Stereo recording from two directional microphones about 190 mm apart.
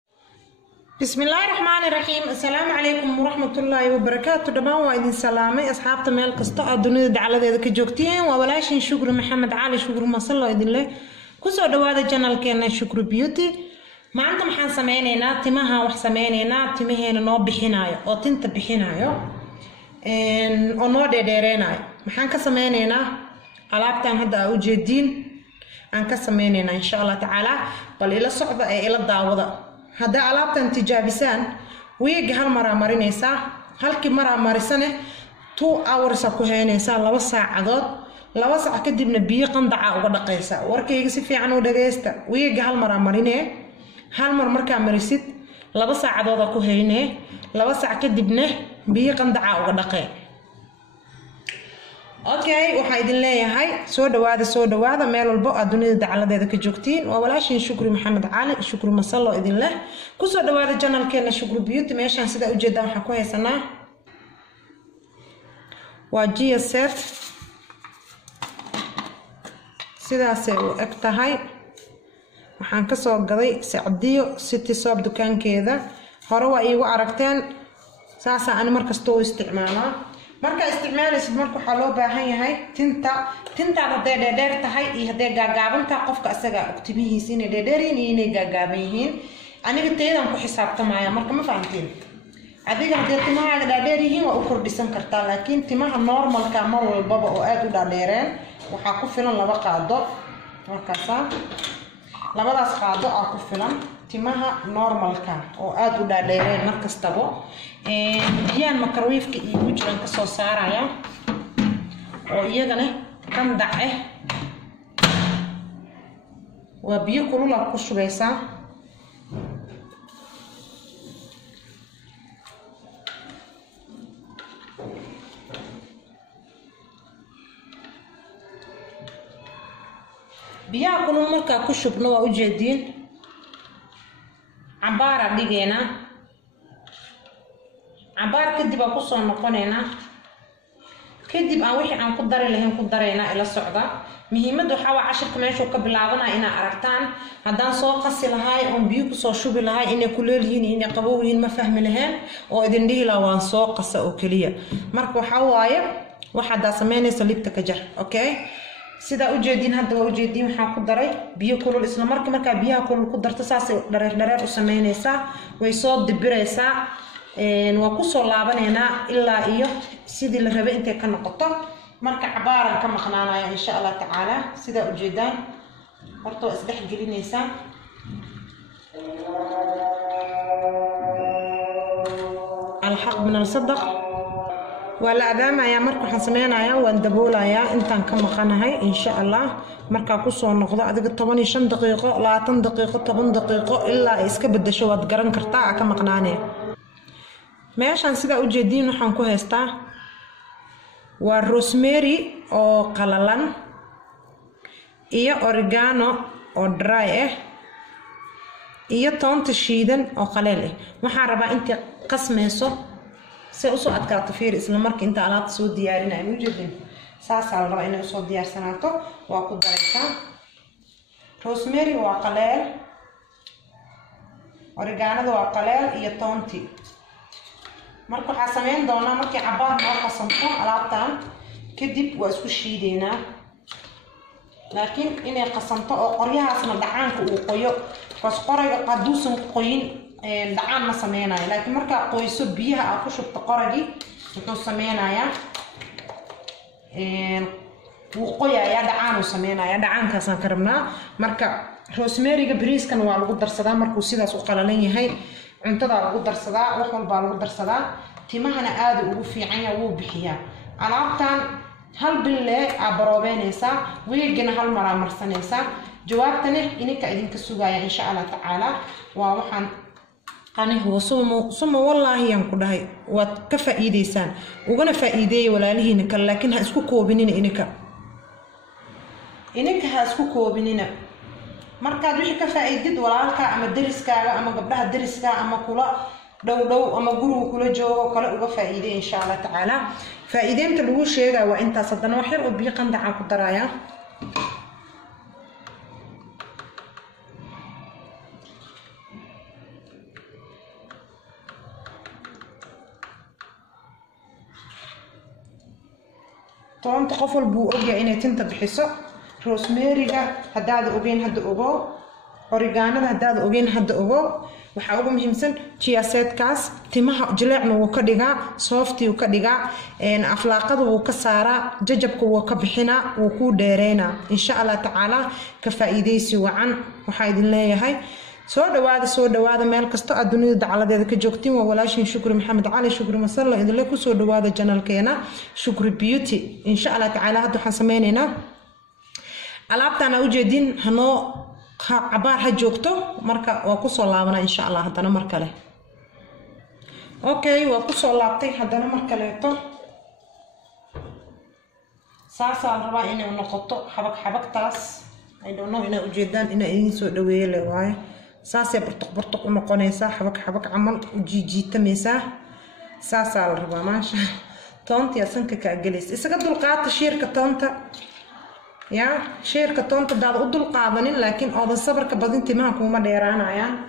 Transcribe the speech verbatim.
بسم الله الرحمن الرحيم. السلام عليكم ورحمة الله وبركاته. دمان وايدين سلامي أصحاب تميل قصة الدنيا دعالة ذا كجوكتين وولاشين شكر محمد علي شكر ما صلى الله عليه وسلم كسر دوادة جنال كنا شكر بيوتي ما عندهم حان سمينينا تمها وحسمينينا تمهين نو بحنايا أو تنت بحنايا إن أنو ديريناي محان كسمينينا علابتان هدا أوجدين عن كسمينينا إن شاء الله تعالى بل إلى الصعبة إلى الدعوة هذا علابتان تجابسان ويجي هالمرة مرينيسا هالكي مرة مريسانه تو hours كوهينيسا لو ساعة عدد لو ساعة كدي من بيه قندعة وقدقيسا وركي يجي في عنو دقيستا ويجي هالمرة مرينه هالمرة مركا مريسيت لو ساعة عدد كوهينه لو ساعة كدي بنه بيه قندعة وقدقي اوكي وحايدين ليه هاي سودا وادا سودا وادا ميلو البقى الدنيا دعالة ذاك جوكتين وولاشين شكر محمد علي شكر ما صلى الله إذن له كسودا وادا جنال كينا شكر بيوتي ماشان سيدا وجدا وحكوها سنة واجية سيرت سيدا سيو اكتهاي وحان كسو قضي سعديو ستي صوب دوكان كيدا هروا ايو عرقتين ساسا انا مركزتو استعمالا marka isticmaalaysid marka waxa loo baahan yahay tinta tinta haday dheer tahay iyo haday gaagaabantaa qofka asaga ogtibihiisa inay dheereen inay gaagaaban yihiin aniga teedan ku xisaabtamaya marka ma fahantiin adiga haday timahaaga dheer yihiin waa u kordhisan kartaa laakiin timaha normalka mar walba oo aad u dheereen waxa ku filan laba qaado markaasa labadaas qaado aa ku filan timaha normalka oo aad u dheereen markastaba ee biyaan microwave-ka iyo bujiran ka soo saaraya oo iyagana kan dhace waa biyo kulul ku shubeysa biyo kulul marka ku shubno waa u jeedin عبارة ديجينا عبارة كدب أقصى نقولنا كدب أوحي عن قدر اللي هم قدرنا إلى الصعدة مهمة حوا عشر كمان شو قبل لعبنا إنا أركتان هدان صو قصي لهاي أم بيوك صو شو بلهاي إن كل الهين إن قبولين ما فهم لهن وإذن دي لوان صو قصة أوكلية مركو حوايب واحد سمعني سليب تكجر أوكي sida u jeedin hadda waa u jeedin waxa ku daray biyo kulul isla markii marka biyaha kulul ku darto saasay dhareer dhareer u sameynaysa way soo dibiraysa een waa ku soo laabanayna ilaa iyo sidii la rabay intay ka noqoto marka cabaaran ka maqnaanaya insha Allah taala sida u jeedaan horto isdhex gelinaysa alhaq min alsadq ولا أدام يا مركو حسمينا يا واندبولا يا إنتان كم خناهاي إن شاء الله مركا كوسو نقضى أدق الطباني شن دقيقة لا تن دقيقة طبعا دقيقة إلا إسكب الدشوات قرن كرتاع كم قنانة ما عشان سيدا وجدين وحنكو هستا والروسميري أو قللان iyo oregano oo dry ah iyo toonta shiidan oo qaleel ah waxaan rabaa inta qasmayso si u soo adkaato fiir isla markii inta alaabta soo diyaarinayo ujeedin saas aan rabaa inay soo diyaarsanaato waa ku daraysaa rosemary waa qaleel oregano waa qaleel iyo toonti marka waxa sameyn doonaa markii cabaar noo qasanto alaabtan kadib waa isku shiideynaa laakiin inay qasanto oo qoryahaasna dhacaanka uu qoyo kaas qorayga qaduusan qoyin ee dhacaan ma sameynayo laakiin marka qoyso biyaha ku shubto qoragi wuxuu sameynayaa ee uu qoyaya dhacaan uu sameynaya dhacaankaas aan karabnaa marka rosemary-ga bariiskan waa lagu darsadaa markuu sidaas u qalalan yahay cuntada lagu darsadaa wax walba lagu darsadaa timahana aad ugu fiican yahay wuu bixiyaa alaabtan hal bille abaroobeynaysa weegana hal mar marsanaysa jawaabtana inka idinka sugaya insha Allah taala waa waxaan qani huwa sumo sumo wallahi aan ku dhahay waad ka faa'iideysaan ugana faa'iideey walaalihiina kale laakiin ha isku koobinina inka inka ha isku koobinina markaad wixii ka faa'iidid walaalka ama dariskaaga ama gabdhaha dariska ama kula dhow dhow ama guriga kula joogo kale uga faa'iideey insha Allah taala faa'iideynta lagu sheegaa waa intaas haddana wax yar oo biyo qandaca ku daraya toonta qof walba uu ogyahay inay tinta bixiso rosemary-ga haddaad ogeyn hadda ogo oregano-da haddaad ogeyn hadda ogo waxa ugu muhiimsan chia seed-kaas timaha jileecna wuu ka dhigaa softy uu ka dhigaa een aflaaqada wuu ka saaraa jajabka wuu ka bixinaa wuu ku dheereynaa insha Allah taala ka faa'iideysi wacan waxa idin leeyahay soo dhawaada soo dhawaada meel kasto adduunida dacaladeeda ka joogtiin waa walaashin Shukri Maxamed Cali Shukri Masalla idin la ku soo dhawaada channelkeena Shukri Beauty insha Allah taala hadda waxaan sameeynaa alaabtana u jeedin hanoo cabaar ha joogto marka waa ku soo laabana insha Allah hadana mar kale okay waa ku soo laabtay hadana mar kale to saasa rabaa inay noqoto xabag xabagtaas I don't know inay u jeedaan inay idin soo dhaweeyay leeyahay saasay burtuq burtuq u noqonaysa xabag xabag camal u jijiitamaysa saasa la rabaa maasha toonta sanka ka galis isaga dulqaata sheerka toonta يا شير كتونت داد أدل قابلين لكن هذا الصبر كبدين تمام كوما ديران عيان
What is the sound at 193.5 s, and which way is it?
Speech, 40° right (ahead or behind).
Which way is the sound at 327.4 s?
40° right (ahead or behind).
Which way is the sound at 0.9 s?
20° right (ahead or behind).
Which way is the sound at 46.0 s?
35° right (ahead or behind).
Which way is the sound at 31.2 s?
40° right (ahead or behind).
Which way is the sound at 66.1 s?
35° right (ahead or behind).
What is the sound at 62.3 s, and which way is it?
A woman's voice, 35° right (ahead or behind).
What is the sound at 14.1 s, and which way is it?
A man's voice, 35° right (ahead or behind).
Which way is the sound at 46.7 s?
35° right (ahead or behind).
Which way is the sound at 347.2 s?
40° right (ahead or behind).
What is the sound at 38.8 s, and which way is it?
A woman's voice, 40° right (ahead or behind).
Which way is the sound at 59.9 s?
35° right (ahead or behind).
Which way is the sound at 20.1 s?
Centre (ahead or behind).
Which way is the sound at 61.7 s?
50° right (ahead or behind).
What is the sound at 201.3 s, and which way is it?
Speech, 40° right (ahead or behind).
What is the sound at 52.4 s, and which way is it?
A woman's voice, centre (ahead or behind).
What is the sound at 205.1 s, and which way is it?
A man's voice, 50° right (ahead or behind).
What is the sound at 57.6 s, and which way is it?
A man's voice, 20° right (ahead or behind).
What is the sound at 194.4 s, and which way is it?
Speech, 40° right (ahead or behind).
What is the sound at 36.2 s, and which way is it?
A woman's voice, 40° right (ahead or behind).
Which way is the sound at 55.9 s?
30° right (ahead or behind).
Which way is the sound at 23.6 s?
40° right (ahead or behind).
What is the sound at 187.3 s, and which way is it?
A man's voice, 40° right (ahead or behind).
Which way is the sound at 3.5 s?
55° right (ahead or behind).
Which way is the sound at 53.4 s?
35° right (ahead or behind).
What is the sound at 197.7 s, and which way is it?
Speech, 35° right (ahead or behind).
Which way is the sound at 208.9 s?
40° right (ahead or behind).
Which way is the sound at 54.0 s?
15° right (ahead or behind).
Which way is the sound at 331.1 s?
40° right (ahead or behind).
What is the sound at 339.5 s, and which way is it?
A woman's voice, 45° right (ahead or behind).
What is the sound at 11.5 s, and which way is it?
A man's voice, 30° right (ahead or behind).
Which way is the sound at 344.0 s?
35° right (ahead or behind).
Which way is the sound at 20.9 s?
35° right (ahead or behind).